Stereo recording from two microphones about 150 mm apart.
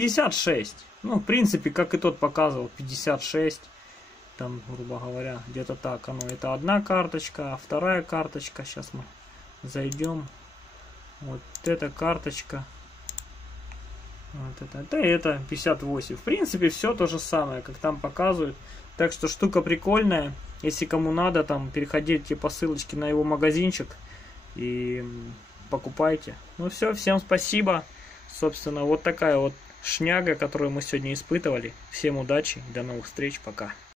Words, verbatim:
пятьдесят шесть. Ну, в принципе, как и тот показывал, пятьдесят шесть. Там, грубо говоря, где-то так оно. Это одна карточка, а вторая карточка. Сейчас мы зайдем. Вот эта карточка. Вот это, это, это пятьдесят восемь. В принципе, все то же самое, как там показывают. Так что штука прикольная. Если кому надо, там переходите по ссылочке на его магазинчик и покупайте. Ну все, всем спасибо. Собственно, вот такая вот шняга, которую мы сегодня испытывали. Всем удачи, до новых встреч, пока.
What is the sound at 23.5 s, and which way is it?
Speech, 20° left (ahead or behind).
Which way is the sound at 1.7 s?
Centre (ahead or behind).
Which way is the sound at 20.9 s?
10° left (ahead or behind).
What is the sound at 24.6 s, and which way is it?
Speech, 10° left (ahead or behind).